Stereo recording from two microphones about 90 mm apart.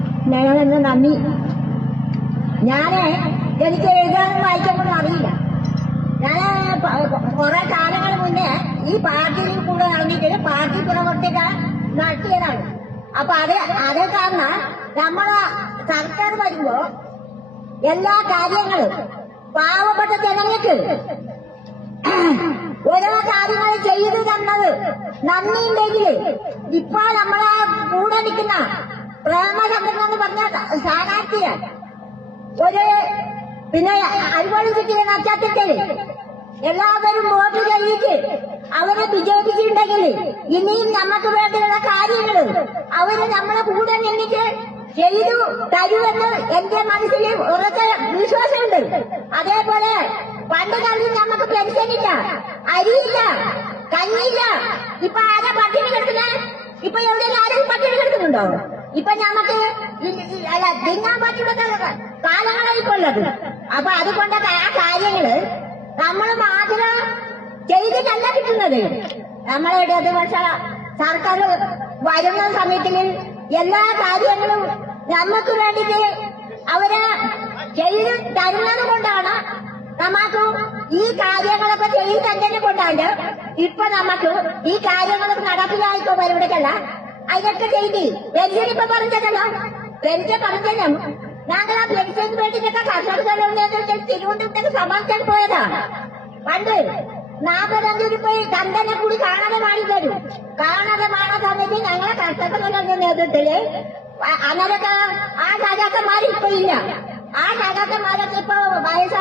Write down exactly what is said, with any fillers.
ഞങ്ങളെന്ന് നന്ദി. ഞാന് എനിക്ക് എഴുതാനും വായിക്കാനൊന്നും അറിയില്ല. ഞാൻ കുറെ കാലങ്ങൾ മുന്നേ ഈ പാർട്ടിയിൽ കൂടെ ഇറങ്ങിയിട്ട് പാർട്ടി പ്രവർത്തിക്ക നടത്തിയതാണ്. അപ്പൊ അത് അതേ കാരണം നമ്മളെ സർക്കാർ വരുമ്പോ എല്ലാ കാര്യങ്ങളും പാവപ്പെട്ട ജനങ്ങൾക്ക് ഓരോ കാര്യങ്ങൾ ചെയ്തു തന്നത് നന്ദിയുണ്ടെങ്കിൽ ഇപ്പൊ നമ്മളെ കൂടെ നിൽക്കുന്ന പ്രേമചന്ദ്രൻ എന്ന് പറഞ്ഞ സ്ഥാനാർത്ഥിയാണ്. ഒരു പിന്നെ അതുപോലെ കിട്ടിയ നക്ഷത്രത്തിൽ എല്ലാവരും വോട്ട് ചെയ്യിച്ച് അവരെ വിജയിപ്പിച്ചിട്ടുണ്ടെങ്കിൽ ഇനിയും നമുക്ക് വേണ്ടിയുള്ള കാര്യങ്ങൾ അവര് നമ്മളെ കൂടെ നിന്നിട്ട് ചെയ്തു തരുമെന്ന് എന്റെ മനസ്സിൽ ഉറച്ച വിശ്വാസമുണ്ട്. അതേപോലെ പണ്ട് കാലത്ത് നമുക്ക് പെൻഷനില്ല, അരിയില്ല, കഞ്ഞില്ല. ഇപ്പൊ ആരാ പട്ടിണി കിടക്കുന്നത്? ഇപ്പൊ എവിടെയെങ്കിലും ആരും പട്ടിണി കിടക്കുന്നുണ്ടോ? ഇപ്പൊ നമുക്ക് അല്ല തിന്നാൻ പറ്റുന്ന കാലങ്ങളായിപ്പോ ഉള്ളത്. അപ്പൊ അതുകൊണ്ടൊക്കെ ആ കാര്യങ്ങള് നമ്മൾ മാത്രം ചെയ്തിട്ടല്ല കിട്ടുന്നത്. നമ്മളെ ഇടതുപക്ഷ സർക്കാർ വരുന്ന സമയത്തിന് എല്ലാ കാര്യങ്ങളും നമുക്ക് വേണ്ടിയിട്ട് അവര് ചെയ്ത് തരുന്നത് കൊണ്ടാണ് നമുക്ക് ഈ കാര്യങ്ങളൊക്കെ ചെയ്ത് തന്നെ കൊണ്ടാണ് ഇപ്പൊ നമുക്ക് ഈ കാര്യങ്ങളൊക്കെ നടപ്പിലായിക്കോ പരിപാടിക്കല്ല അതൊക്കെ ചെയ്ത് പെൻഷൻ ഇപ്പൊ പറഞ്ഞല്ലോ. പെൻഷൻ പറഞ്ഞും ഞങ്ങൾ ആ പെൻഷന് വേണ്ടിയിട്ടൊക്കെ കർഷക തിരുവനന്തപുരത്തേക്ക് സമർപ്പിക്കാൻ പോയതാണ്. പണ്ട് നാൽപ്പത്തഞ്ച് രൂപ ചന്ദനെ കൂടി കാണാതെ വാങ്ങി തരും. കാണാതെ വാങ്ങാൻ സമയത്ത് ഞങ്ങളെ കർഷകരുടെ നേതൃത്വത്തില് അന്നേരൊക്കെ ആ രാജാക്കന്മാർ ഇപ്പൊ ഇല്ല. ആ രാജാക്കന്മാരൊക്കെ ഇപ്പൊ വയസ്സാ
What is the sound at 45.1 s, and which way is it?
A woman's voice, 25° right (ahead or behind).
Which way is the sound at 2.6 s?
25° right (ahead or behind).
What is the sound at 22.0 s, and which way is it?
Gasp, 25° right (ahead or behind).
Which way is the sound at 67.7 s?
25° right (ahead or behind).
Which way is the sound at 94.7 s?
25° right (ahead or behind).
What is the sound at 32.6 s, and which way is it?
A woman's voice, 25° right (ahead or behind).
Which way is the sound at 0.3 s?
25° right (ahead or behind).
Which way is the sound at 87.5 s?
30° right (ahead or behind).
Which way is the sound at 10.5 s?
25° right (ahead or behind).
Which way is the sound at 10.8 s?
35° right (ahead or behind).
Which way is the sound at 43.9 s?
20° right (ahead or behind).